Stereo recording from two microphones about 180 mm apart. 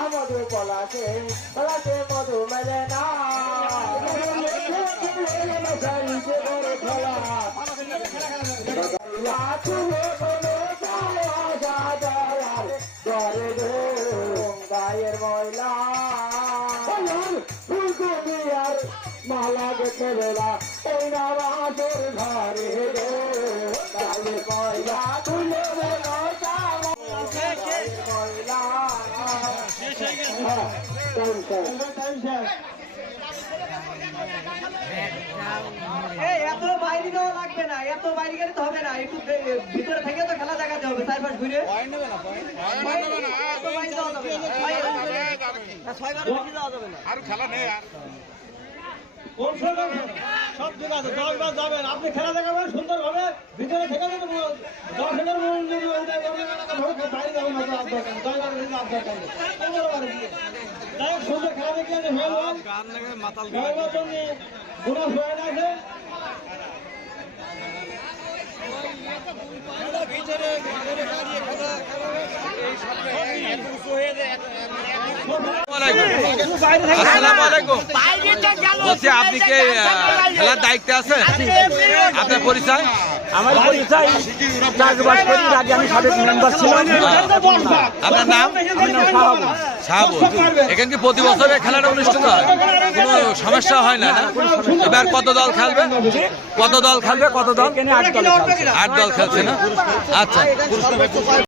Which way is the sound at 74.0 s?
40° left (ahead or behind).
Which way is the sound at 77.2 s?
Centre (ahead or behind).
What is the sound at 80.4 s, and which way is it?
Speech, centre (ahead or behind).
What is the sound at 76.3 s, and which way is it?
Speech, 70° right (ahead or behind).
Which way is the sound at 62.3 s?
30° left (ahead or behind).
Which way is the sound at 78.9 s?
5° right (ahead or behind).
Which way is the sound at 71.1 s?
40° right (ahead or behind).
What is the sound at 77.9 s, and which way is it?
Speech, 25° right (ahead or behind).